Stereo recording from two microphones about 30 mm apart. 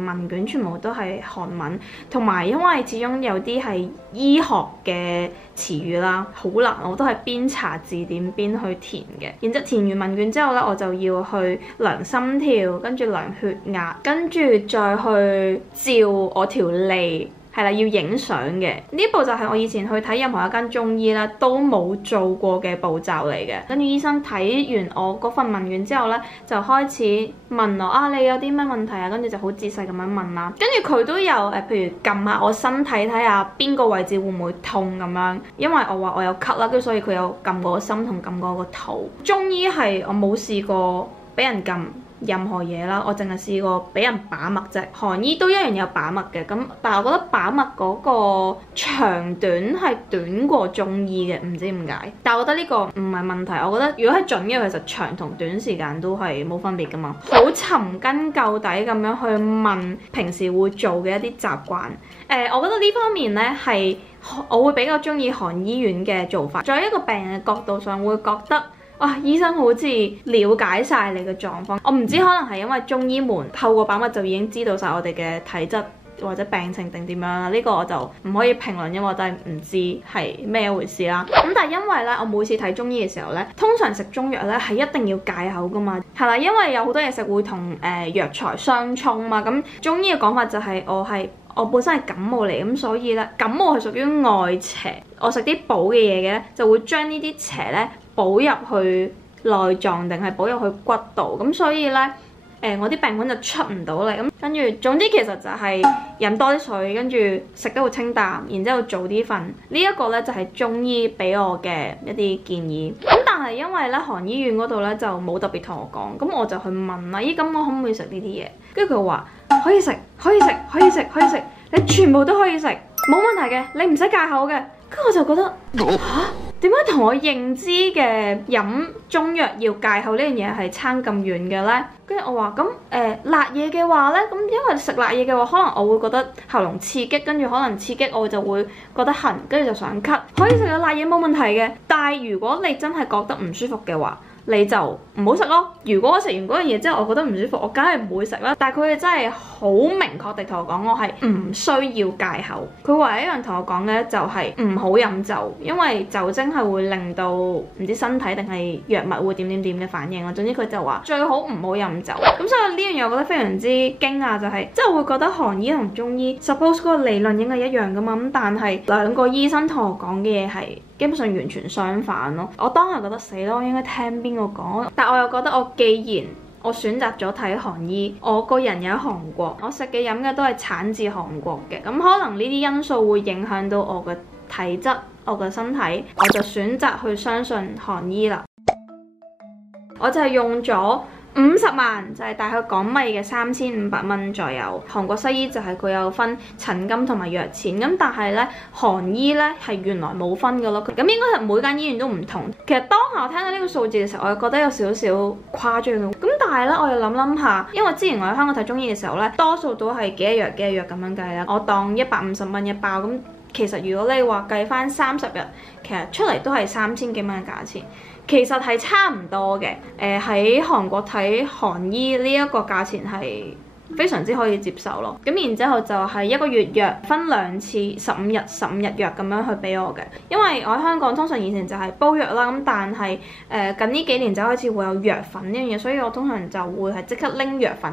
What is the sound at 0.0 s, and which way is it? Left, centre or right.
A woman's voice, centre.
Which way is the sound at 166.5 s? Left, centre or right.
Centre.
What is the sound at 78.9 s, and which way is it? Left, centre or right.
A woman's voice, left.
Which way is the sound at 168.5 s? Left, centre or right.
Centre.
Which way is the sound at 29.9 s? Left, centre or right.
Centre.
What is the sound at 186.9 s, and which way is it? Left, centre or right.
A woman's voice, left.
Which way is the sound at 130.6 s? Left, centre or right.
Centre.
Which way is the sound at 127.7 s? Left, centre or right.
Left.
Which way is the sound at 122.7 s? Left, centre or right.
Centre.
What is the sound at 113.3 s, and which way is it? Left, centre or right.
A woman's voice, centre.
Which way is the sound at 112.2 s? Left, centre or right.
Left.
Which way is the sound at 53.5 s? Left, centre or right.
Centre.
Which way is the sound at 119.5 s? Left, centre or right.
Centre.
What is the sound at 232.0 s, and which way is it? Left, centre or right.
A woman's voice, centre.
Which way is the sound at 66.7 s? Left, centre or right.
Centre.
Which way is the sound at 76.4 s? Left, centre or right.
Centre.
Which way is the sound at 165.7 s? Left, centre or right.
Centre.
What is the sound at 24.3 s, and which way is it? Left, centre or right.
A woman's voice, centre.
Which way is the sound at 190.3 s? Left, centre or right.
Centre.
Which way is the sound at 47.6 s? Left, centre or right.
Left.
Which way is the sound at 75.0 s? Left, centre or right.
Centre.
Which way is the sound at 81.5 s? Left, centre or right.
Centre.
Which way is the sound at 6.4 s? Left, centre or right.
Centre.